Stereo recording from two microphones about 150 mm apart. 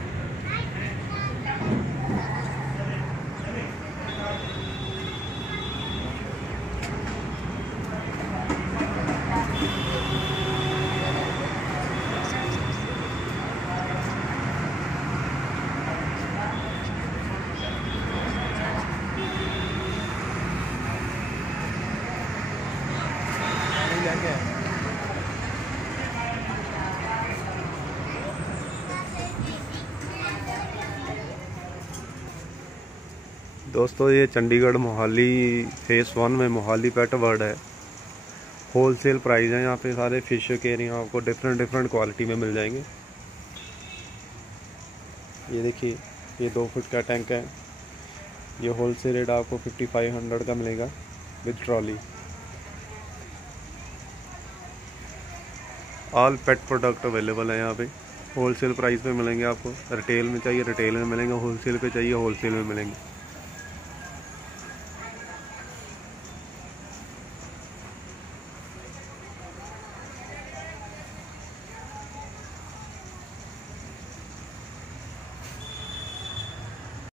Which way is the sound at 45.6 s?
35° left (ahead or behind).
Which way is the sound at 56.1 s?
Centre (ahead or behind).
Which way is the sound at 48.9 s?
35° left (ahead or behind).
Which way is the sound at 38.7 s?
15° left (ahead or behind).